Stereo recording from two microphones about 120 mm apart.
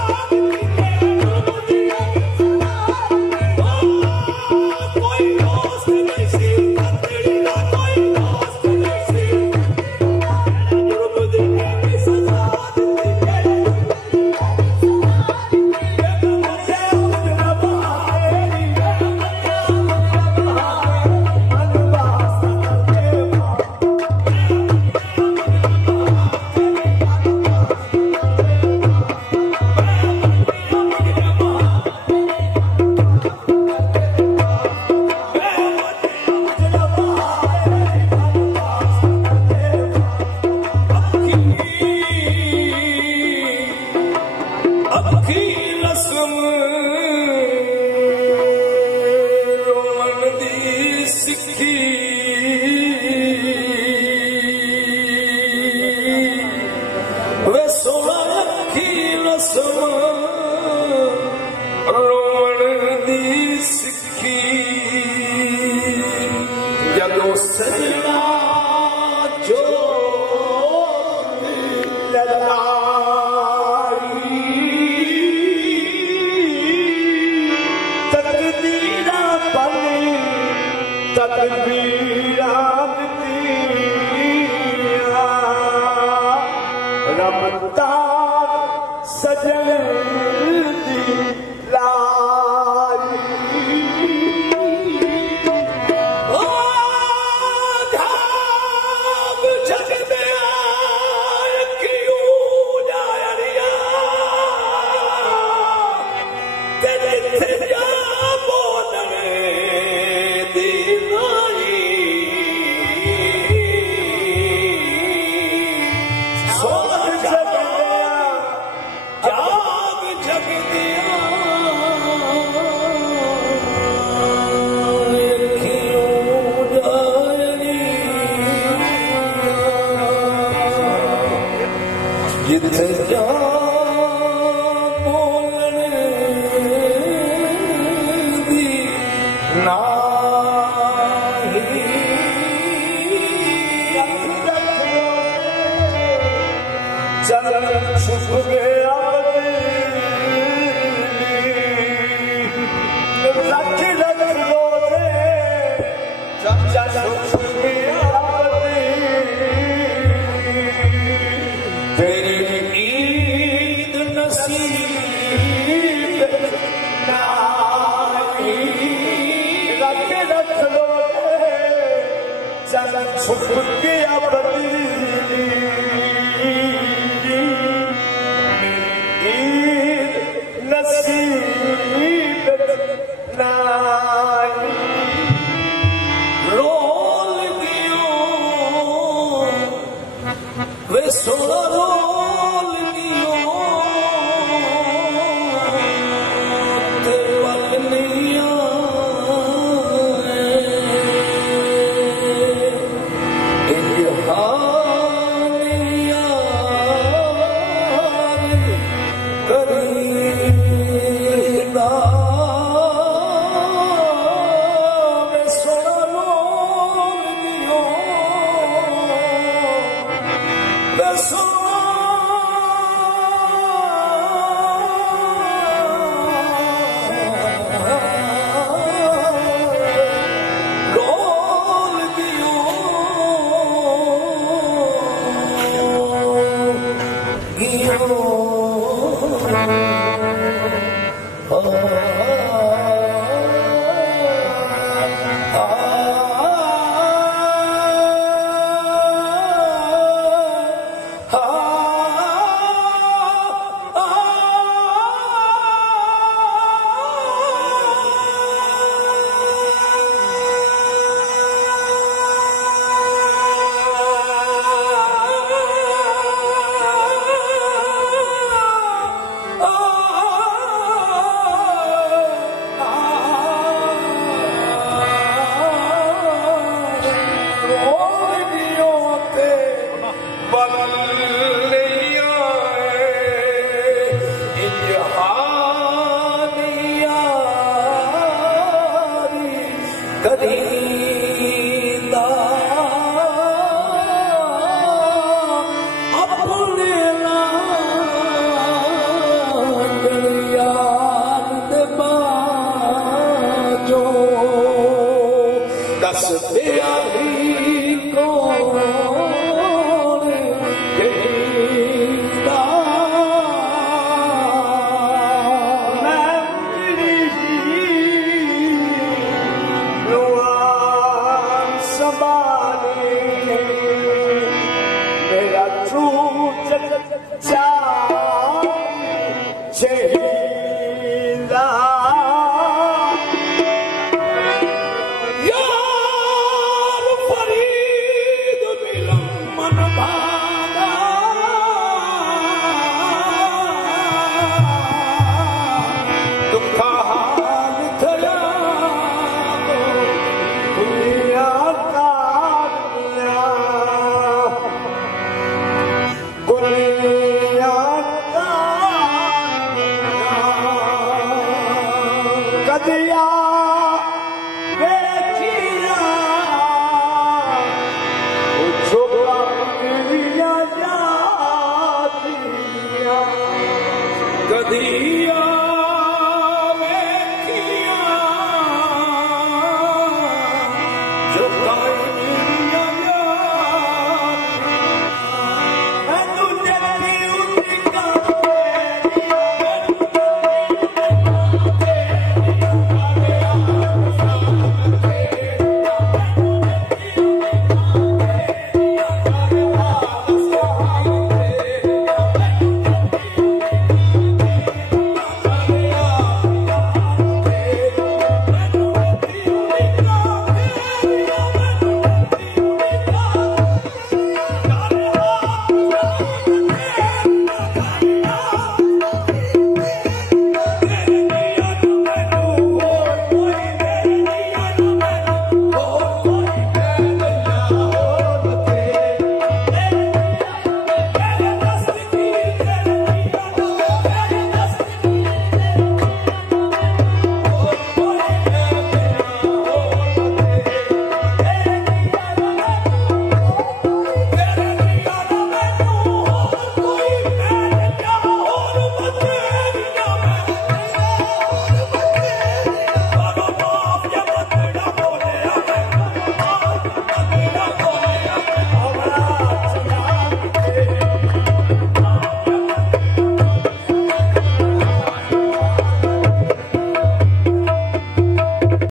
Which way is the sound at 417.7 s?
30° right (ahead or behind).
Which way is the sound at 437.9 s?
20° right (ahead or behind).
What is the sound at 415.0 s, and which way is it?
Music, centre (ahead or behind).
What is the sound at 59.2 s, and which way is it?
Music, 15° right (ahead or behind).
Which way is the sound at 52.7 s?
15° right (ahead or behind).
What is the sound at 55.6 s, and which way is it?
Music, 20° right (ahead or behind).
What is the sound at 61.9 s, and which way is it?
Music, 20° right (ahead or behind).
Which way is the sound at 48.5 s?
20° right (ahead or behind).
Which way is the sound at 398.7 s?
45° left (ahead or behind).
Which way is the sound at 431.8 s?
15° right (ahead or behind).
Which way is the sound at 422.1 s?
15° right (ahead or behind).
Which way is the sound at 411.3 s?
20° right (ahead or behind).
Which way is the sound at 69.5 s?
40° left (ahead or behind).